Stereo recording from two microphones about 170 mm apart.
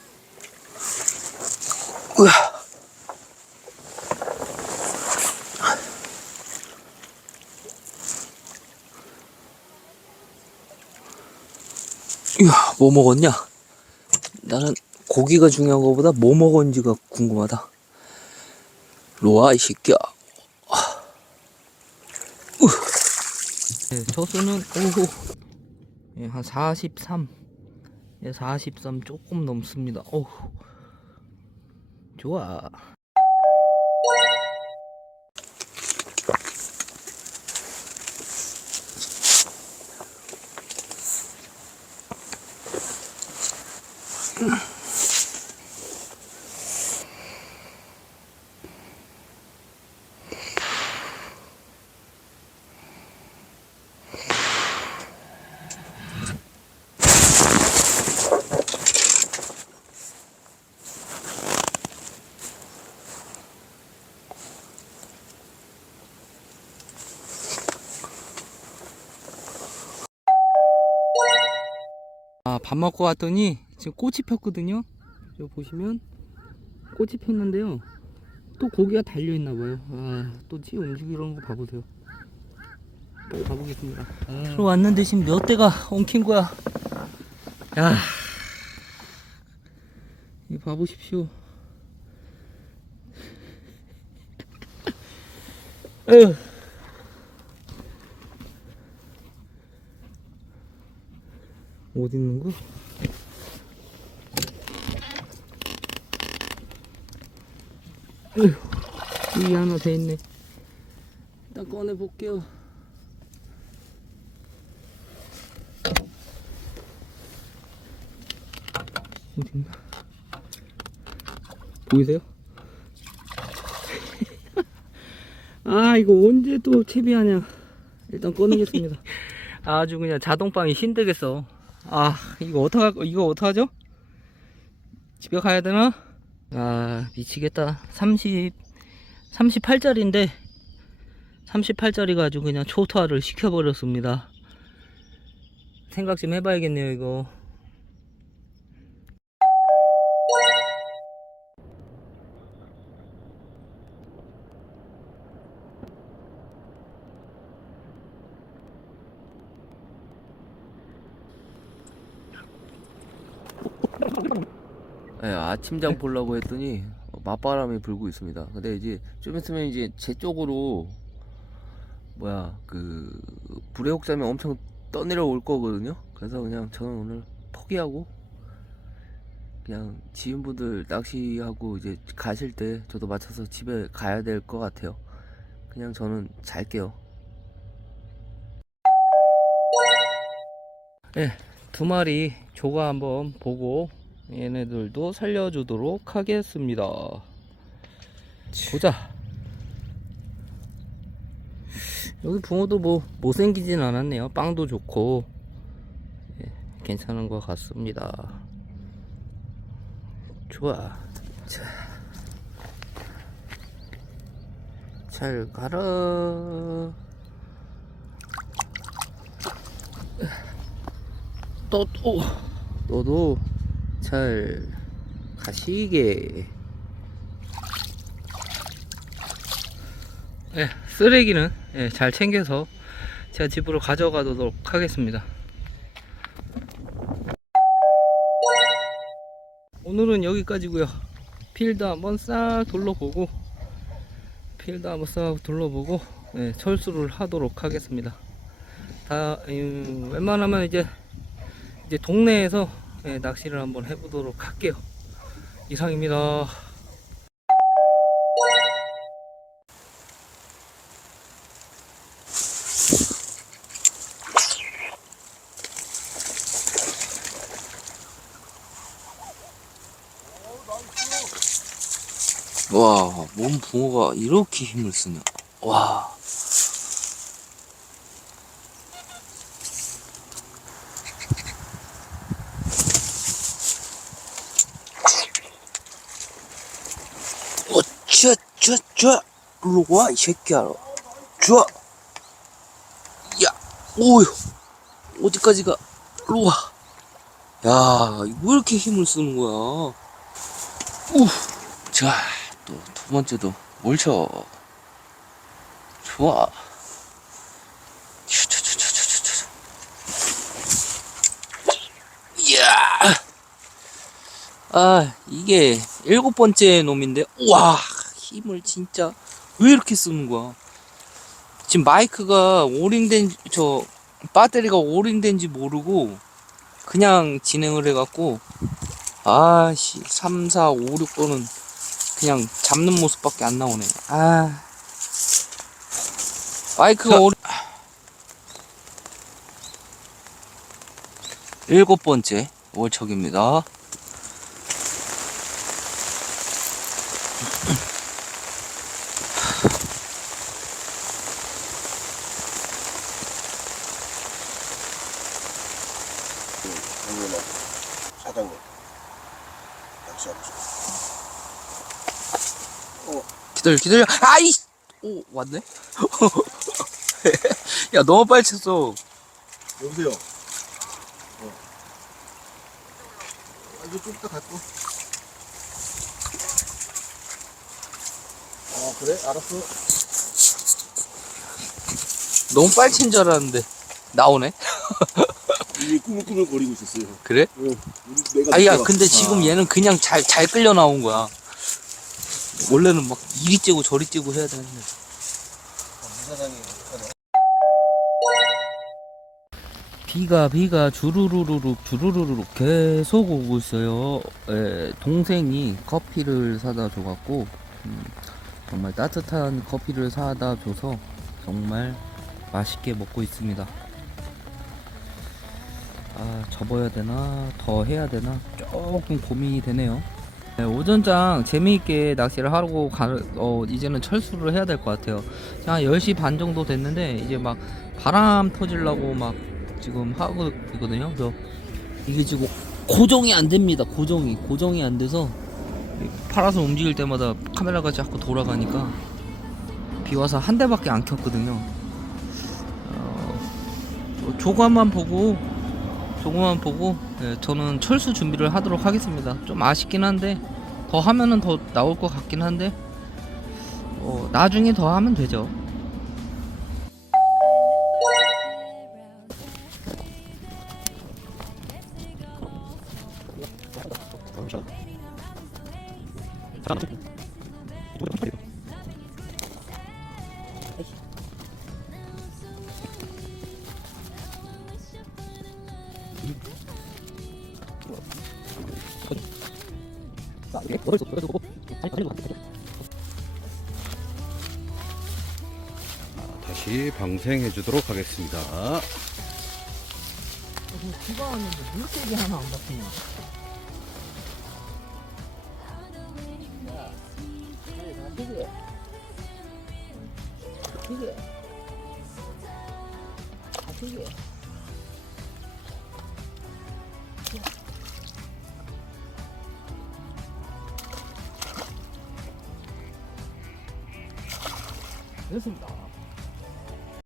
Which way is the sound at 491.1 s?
Centre (ahead or behind).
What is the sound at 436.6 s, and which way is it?
Speech, centre (ahead or behind).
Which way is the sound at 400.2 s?
5° right (ahead or behind).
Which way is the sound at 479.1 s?
35° left (ahead or behind).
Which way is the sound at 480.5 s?
20° left (ahead or behind).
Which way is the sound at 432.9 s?
35° left (ahead or behind).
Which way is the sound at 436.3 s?
10° left (ahead or behind).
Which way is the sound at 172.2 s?
10° right (ahead or behind).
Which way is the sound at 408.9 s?
20° right (ahead or behind).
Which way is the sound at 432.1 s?
20° left (ahead or behind).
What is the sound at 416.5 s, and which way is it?
Speech, 10° left (ahead or behind).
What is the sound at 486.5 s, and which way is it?
Speech, centre (ahead or behind).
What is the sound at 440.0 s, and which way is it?
Speech, 10° right (ahead or behind).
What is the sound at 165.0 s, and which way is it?
Speech, 10° right (ahead or behind).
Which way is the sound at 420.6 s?
5° right (ahead or behind).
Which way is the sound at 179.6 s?
15° right (ahead or behind).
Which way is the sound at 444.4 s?
5° left (ahead or behind).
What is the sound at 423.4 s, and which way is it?
Speech, 5° right (ahead or behind).